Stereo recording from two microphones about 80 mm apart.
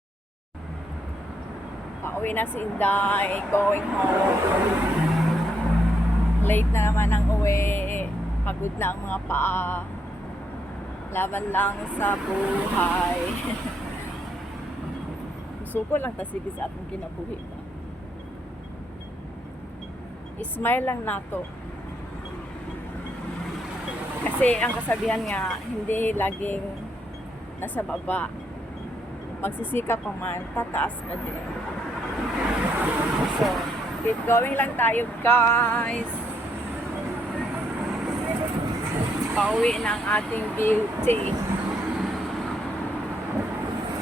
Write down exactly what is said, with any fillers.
Pauwi na si Inday, going home. Late na naman ang uwi. Pagod na ang mga paa. Laban lang sa buhay. Gusto lang tasigi sa atong kinabuhi na. Ismile lang nato. Kasi ang kasabihan nga, hindi laging nasa baba. Magsisikap pa man, tataas ka din. So, keep going lang tayo, guys. Pauwi ng ating beauty.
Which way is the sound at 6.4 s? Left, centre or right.
Left.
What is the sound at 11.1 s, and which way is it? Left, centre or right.
Speech, left.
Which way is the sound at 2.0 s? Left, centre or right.
Left.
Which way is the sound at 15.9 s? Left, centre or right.
Left.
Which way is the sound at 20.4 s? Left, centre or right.
Left.